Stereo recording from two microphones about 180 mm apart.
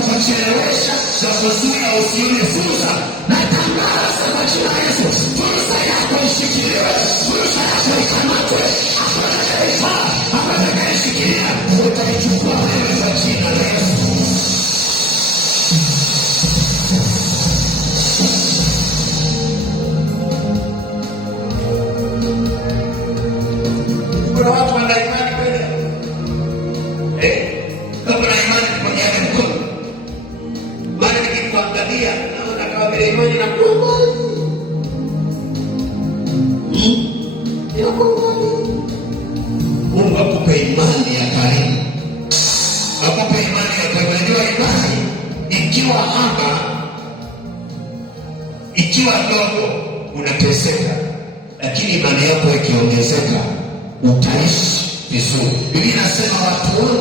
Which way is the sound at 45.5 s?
60° right (ahead or behind).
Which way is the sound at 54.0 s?
60° right (ahead or behind).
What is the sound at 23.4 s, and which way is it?
Music, 55° right (ahead or behind).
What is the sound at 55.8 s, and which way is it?
A man's voice, 60° right (ahead or behind).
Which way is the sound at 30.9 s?
55° right (ahead or behind).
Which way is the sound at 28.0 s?
60° right (ahead or behind).